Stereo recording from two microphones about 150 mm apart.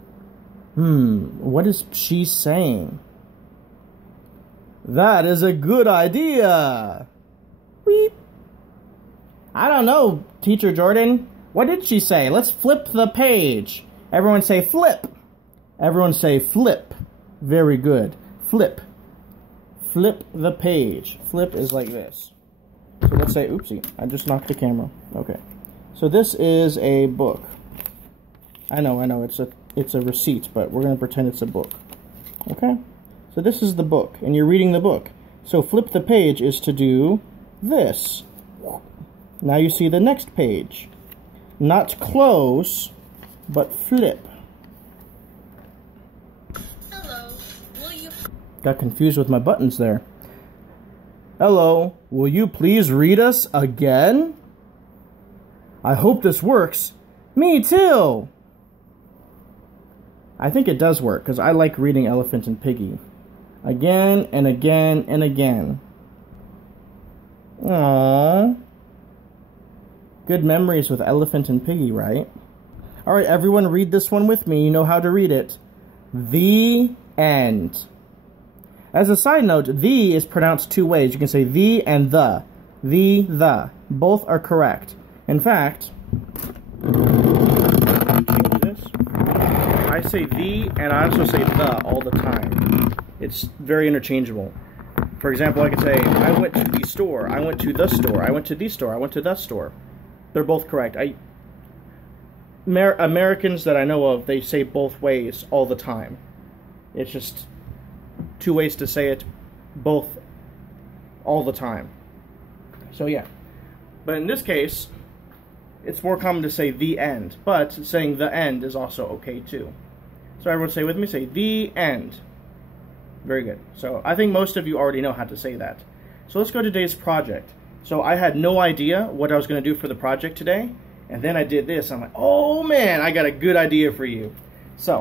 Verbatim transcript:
Hmm, what is she saying? That is a good idea. Weep. I don't know, Teacher Jordan. What did she say? Let's flip the page. Everyone say flip. Everyone say flip. Very good. Flip. Flip the page. Flip is like this. So let's say, oopsie, I just knocked the camera. Okay. So this is a book. I know, I know, it's a it's a receipt, but we're going to pretend it's a book. Okay? So this is the book, and you're reading the book. So flip the page is to do this. Now you see the next page. Not close, but flip. Hello, will you... Got confused with my buttons there. Hello, will you please read us again? I hope this works. Me too! I think it does work, because I like reading Elephant and Piggy. Again, and again, and again. Aww. Good memories with Elephant and Piggy, right? Alright, everyone read this one with me. You know how to read it. The end. As a side note, the is pronounced two ways. You can say the and the. The, the. Both are correct. In fact, I say the and I also say the all the time. It's very interchangeable. For example, I could say, I went to the store, I went to the store, I went to the store, I went to the store. They're both correct. I, Amer Americans that I know of, they say both ways all the time. It's just two ways to say it, both all the time. So yeah. But in this case, it's more common to say the end, but saying the end is also okay too. So everyone say with me, say the end. Very good. So I think most of you already know how to say that. So let's go to today's project. So I had no idea what I was going to do for the project today, and then I did this. I'm like, oh man, I got a good idea for you. So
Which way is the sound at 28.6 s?
45° right (ahead or behind).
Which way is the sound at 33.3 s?
40° right (ahead or behind).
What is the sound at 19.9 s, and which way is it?
Speech, 40° right (ahead or behind).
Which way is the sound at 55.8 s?
25° right (ahead or behind).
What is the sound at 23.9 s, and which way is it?
Speech, 35° right (ahead or behind).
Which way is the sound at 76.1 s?
35° right (ahead or behind).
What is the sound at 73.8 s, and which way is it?
Speech, 30° right (ahead or behind).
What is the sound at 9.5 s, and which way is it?
A woman's voice, 40° right (ahead or behind).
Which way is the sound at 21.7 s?
30° right (ahead or behind).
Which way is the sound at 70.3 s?
30° right (ahead or behind).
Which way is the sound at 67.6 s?
30° right (ahead or behind).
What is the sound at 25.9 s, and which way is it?
Speech, 45° right (ahead or behind).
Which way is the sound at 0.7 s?
25° right (ahead or behind).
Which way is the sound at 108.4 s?
5° right (ahead or behind).